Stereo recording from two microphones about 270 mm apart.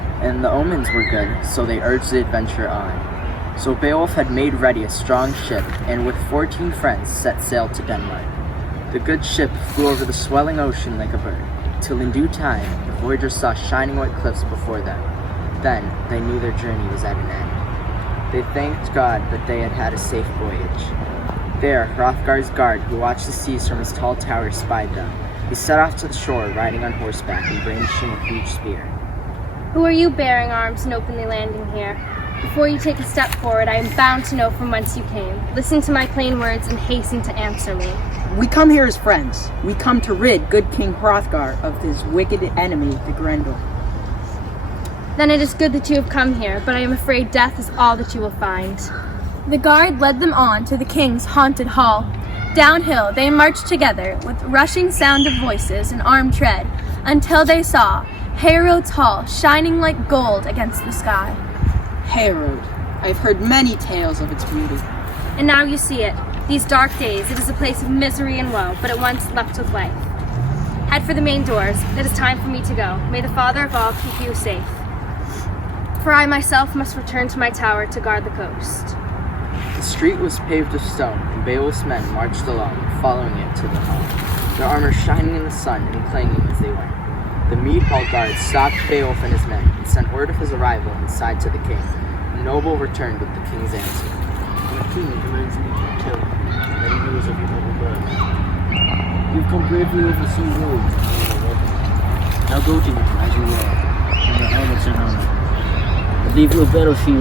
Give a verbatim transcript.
and the omens were good, so they urged the adventure on. So Beowulf had made ready a strong ship, and with fourteen friends set sail to Denmark. The good ship flew over the swelling ocean like a bird, till in due time the voyagers saw shining white cliffs before them. Then they knew their journey was at an end. They thanked God that they had had a safe voyage. There, Hrothgar's guard, who watched the seas from his tall tower, spied them. He set off to the shore, riding on horseback and brandishing a huge spear. Who are you bearing arms and openly landing here? Before you take a step forward, I am bound to know from whence you came. Listen to my plain words and hasten to answer me. We come here as friends. We come to rid good King Hrothgar of his wicked enemy, the Grendel. Then it is good that you have come here, but I am afraid death is all that you will find. The guard led them on to the king's haunted hall. Downhill they marched together, with rushing sound of voices and armed tread, until they saw Heorot's hall shining like gold against the sky. Heorot, I've heard many tales of its beauty. And now you see it. These dark days, it is a place of misery and woe, but at once leapt with life. Head for the main doors. It is time for me to go. May the Father of all keep you safe. For I myself must return to my tower to guard the coast. The street was paved with stone, and Beowulf's men marched along, following it to the hall, their armor shining in the sun and clanging as they went. The mead hall guard stopped Beowulf and his men and sent word of his arrival inside to the king. The noble returned with the king's answer. The king commands me to kill him, and he knows of your noble birth. You've come bravely over sea roads, now go to him as you were, in your helmets and armor. Leave your battlefield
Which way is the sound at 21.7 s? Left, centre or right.
Centre.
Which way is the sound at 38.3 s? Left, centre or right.
Centre.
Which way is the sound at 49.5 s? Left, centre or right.
Centre.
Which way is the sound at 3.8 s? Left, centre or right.
Centre.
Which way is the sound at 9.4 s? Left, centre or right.
Centre.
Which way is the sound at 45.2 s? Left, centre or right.
Centre.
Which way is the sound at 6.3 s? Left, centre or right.
Centre.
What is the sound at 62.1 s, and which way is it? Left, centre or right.
Speech, centre.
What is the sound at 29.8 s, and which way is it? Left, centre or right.
A woman's voice, centre.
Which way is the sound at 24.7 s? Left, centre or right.
Centre.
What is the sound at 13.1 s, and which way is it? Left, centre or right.
Speech, centre.